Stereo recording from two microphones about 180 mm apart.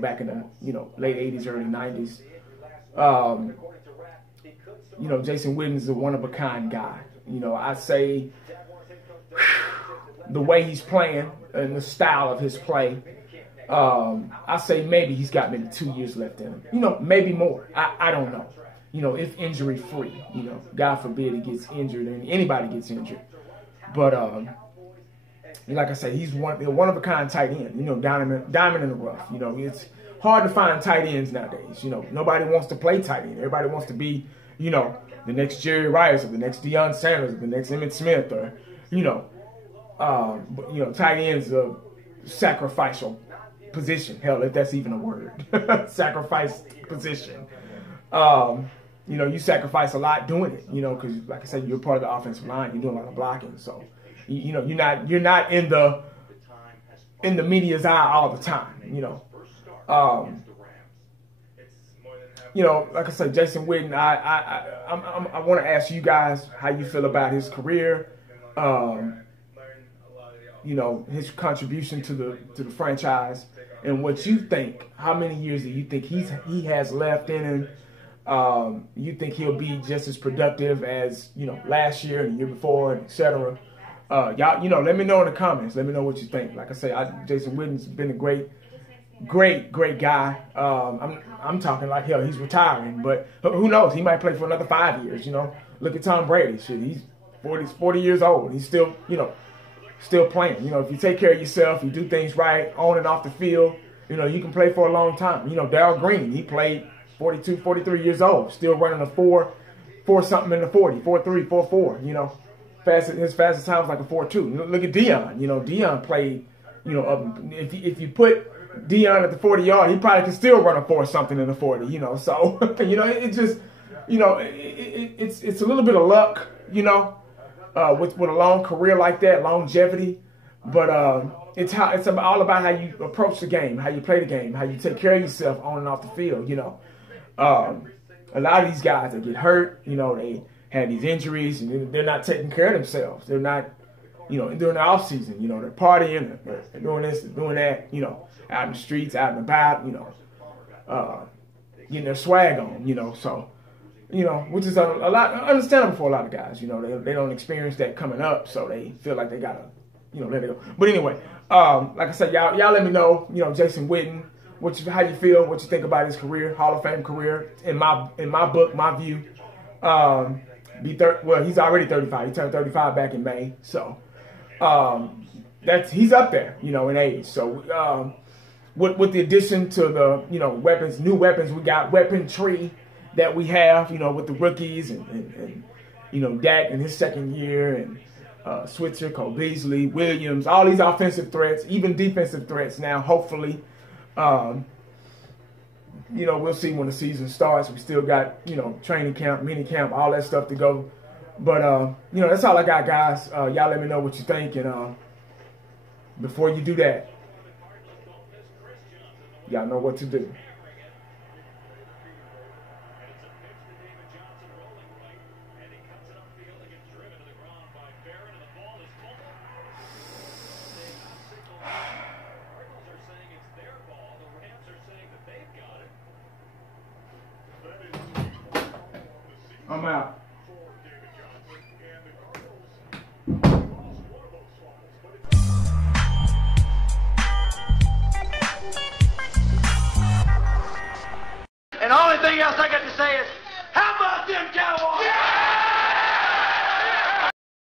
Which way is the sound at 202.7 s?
15° right (ahead or behind).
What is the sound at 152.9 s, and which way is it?
A man's voice, centre (ahead or behind).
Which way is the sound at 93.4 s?
Centre (ahead or behind).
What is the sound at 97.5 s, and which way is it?
Speech, 10° right (ahead or behind).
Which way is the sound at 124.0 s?
10° right (ahead or behind).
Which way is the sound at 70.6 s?
15° right (ahead or behind).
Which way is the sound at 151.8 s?
15° right (ahead or behind).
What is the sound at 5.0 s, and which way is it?
Speech, 10° right (ahead or behind).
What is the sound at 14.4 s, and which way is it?
Speech, 15° right (ahead or behind).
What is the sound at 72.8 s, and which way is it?
Speech, 10° right (ahead or behind).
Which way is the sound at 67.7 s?
15° right (ahead or behind).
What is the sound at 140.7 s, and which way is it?
A man's voice, 5° right (ahead or behind).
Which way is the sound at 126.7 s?
5° right (ahead or behind).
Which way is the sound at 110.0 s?
15° right (ahead or behind).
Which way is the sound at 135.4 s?
15° right (ahead or behind).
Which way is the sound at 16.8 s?
15° right (ahead or behind).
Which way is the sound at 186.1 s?
15° right (ahead or behind).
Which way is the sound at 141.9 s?
20° right (ahead or behind).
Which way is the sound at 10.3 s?
10° right (ahead or behind).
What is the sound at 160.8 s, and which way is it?
Speech, centre (ahead or behind).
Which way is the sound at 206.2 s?
10° right (ahead or behind).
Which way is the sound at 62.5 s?
15° right (ahead or behind).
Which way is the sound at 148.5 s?
Centre (ahead or behind).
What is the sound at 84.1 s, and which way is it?
Speech, 5° right (ahead or behind).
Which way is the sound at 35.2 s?
5° right (ahead or behind).